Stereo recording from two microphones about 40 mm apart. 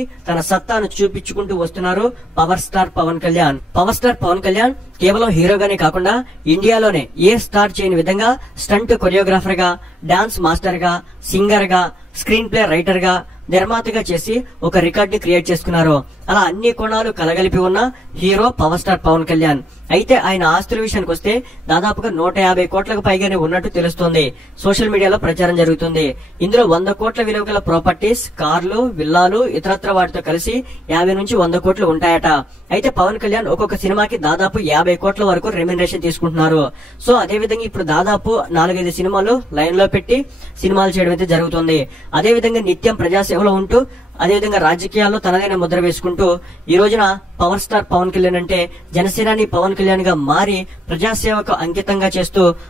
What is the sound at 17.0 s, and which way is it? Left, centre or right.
Speech, centre.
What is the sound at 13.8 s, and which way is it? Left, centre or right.
Speech, centre.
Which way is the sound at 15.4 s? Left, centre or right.
Centre.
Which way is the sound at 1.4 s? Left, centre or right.
Centre.